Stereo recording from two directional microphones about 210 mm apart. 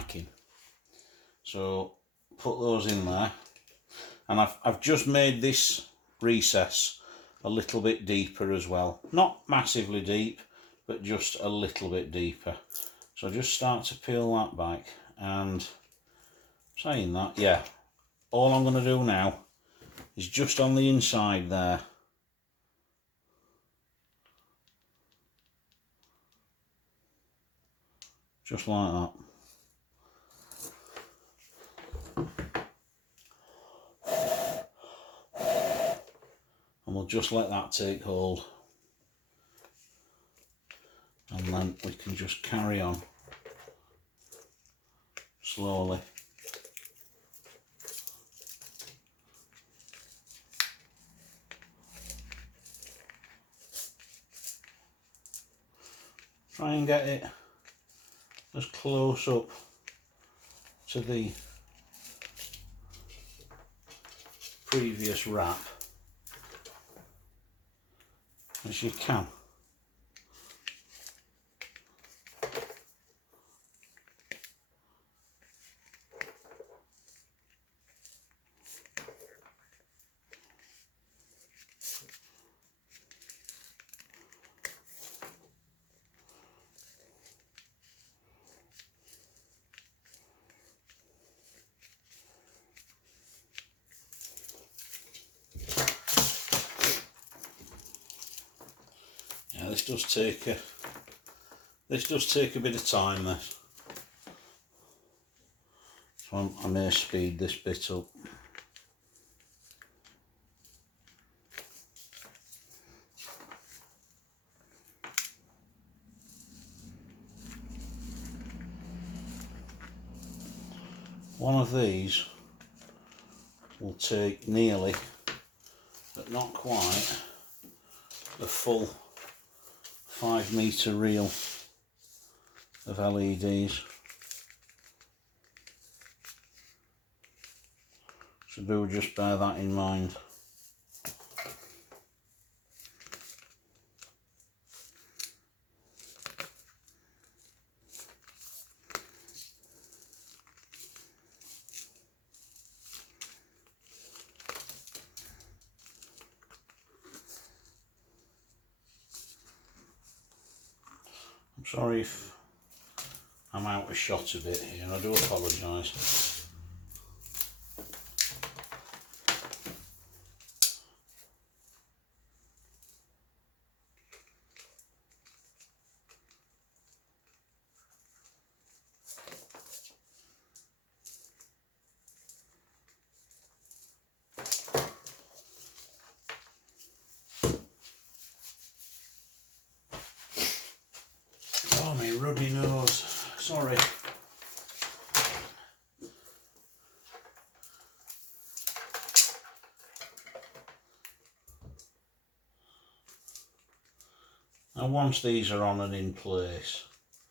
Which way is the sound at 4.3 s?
25° left (ahead or behind).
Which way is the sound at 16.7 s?
25° left (ahead or behind).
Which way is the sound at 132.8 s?
20° left (ahead or behind).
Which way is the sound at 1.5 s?
25° left (ahead or behind).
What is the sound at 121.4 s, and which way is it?
Speech, 15° left (ahead or behind).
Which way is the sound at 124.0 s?
15° left (ahead or behind).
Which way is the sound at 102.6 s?
35° left (ahead or behind).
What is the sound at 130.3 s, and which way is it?
Speech, 25° left (ahead or behind).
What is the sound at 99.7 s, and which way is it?
Shuffling cards, 30° left (ahead or behind).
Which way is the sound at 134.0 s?
5° left (ahead or behind).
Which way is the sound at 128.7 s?
30° left (ahead or behind).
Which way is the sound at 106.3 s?
20° left (ahead or behind).